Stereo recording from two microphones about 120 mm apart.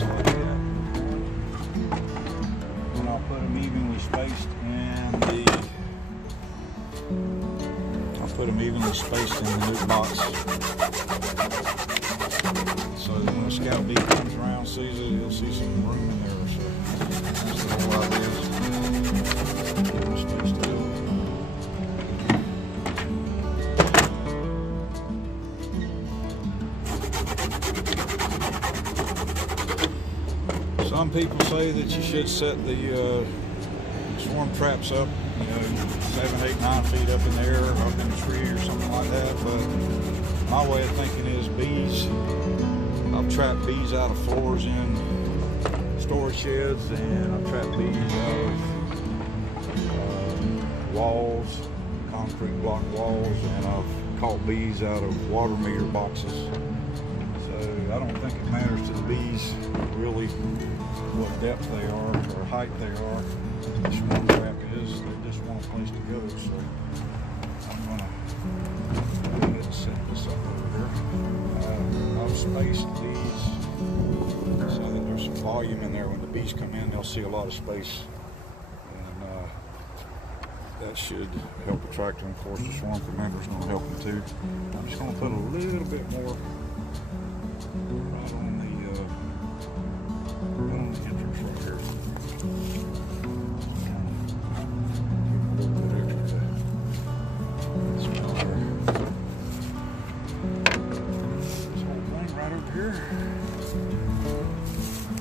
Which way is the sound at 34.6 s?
65° right (ahead or behind).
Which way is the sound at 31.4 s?
65° right (ahead or behind).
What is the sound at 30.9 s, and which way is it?
Vehicle, 65° right (ahead or behind).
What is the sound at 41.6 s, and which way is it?
Music, 70° right (ahead or behind).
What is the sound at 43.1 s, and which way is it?
Speech, 55° right (ahead or behind).